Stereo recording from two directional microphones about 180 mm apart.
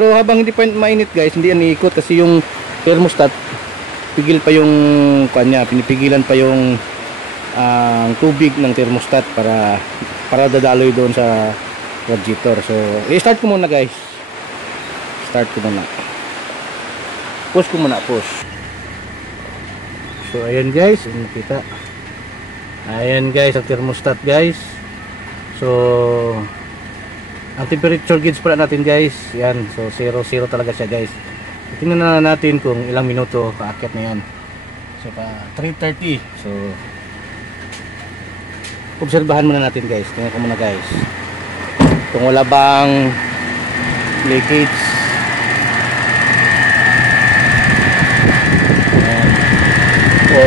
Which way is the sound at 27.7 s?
15° right (ahead or behind).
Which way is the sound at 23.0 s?
20° right (ahead or behind).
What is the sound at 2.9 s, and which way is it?
Speech, 25° right (ahead or behind).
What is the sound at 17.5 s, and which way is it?
Speech, 5° right (ahead or behind).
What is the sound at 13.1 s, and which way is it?
Speech, 40° right (ahead or behind).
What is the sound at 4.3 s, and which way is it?
Speech, 50° right (ahead or behind).